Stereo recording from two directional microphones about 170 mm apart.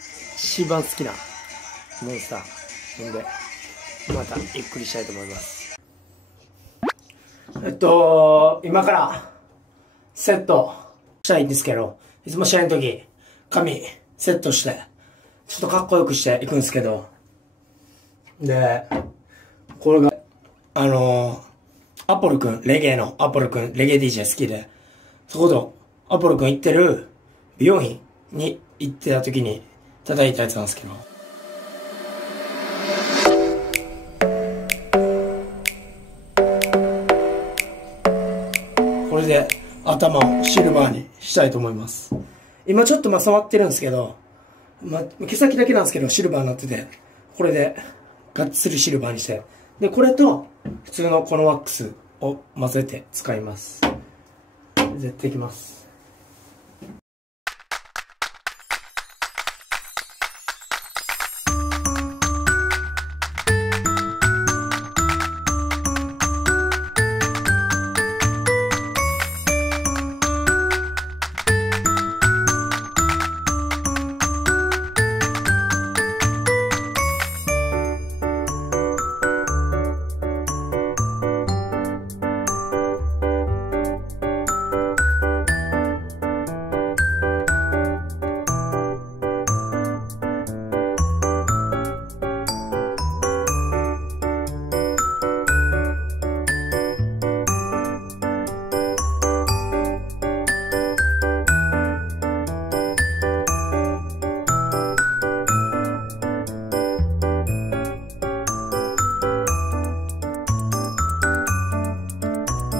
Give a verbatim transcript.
一番好きなモンスター。ほんでまたゆっくりしたいと思います。えっと今からセットしたいんですけど、いつも試合の時髪セットしてちょっとかっこよくしていくんですけど、でこれがあのー、アポルくん、レゲエのアポルくん、レゲエ ディージェー 好きで、そことアポルくん行ってる美容院に行ってた時に叩いたやつなんですけど、これで頭をシルバーにしたいと思います。今ちょっとまあ触ってるんですけど、まあ、毛先だけなんですけどシルバーになってて、これでがっつりシルバーにして、でこれと普通のこのワックスを混ぜて使います。絶対いきます。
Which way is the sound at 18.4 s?
60° right (ahead or behind).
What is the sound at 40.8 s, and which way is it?
Speech, 40° right (ahead or behind).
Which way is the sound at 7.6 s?
55° right (ahead or behind).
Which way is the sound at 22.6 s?
45° right (ahead or behind).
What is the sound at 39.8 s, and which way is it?
Speech, 35° right (ahead or behind).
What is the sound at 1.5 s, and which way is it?
Music, 45° left (ahead or behind).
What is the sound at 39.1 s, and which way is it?
Music, 40° right (ahead or behind).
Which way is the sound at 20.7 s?
40° right (ahead or behind).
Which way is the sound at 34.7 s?
Centre (ahead or behind).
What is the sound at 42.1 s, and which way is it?
Speech, 15° right (ahead or behind).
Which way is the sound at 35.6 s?
Centre (ahead or behind).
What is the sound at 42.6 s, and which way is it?
Speech, 50° right (ahead or behind).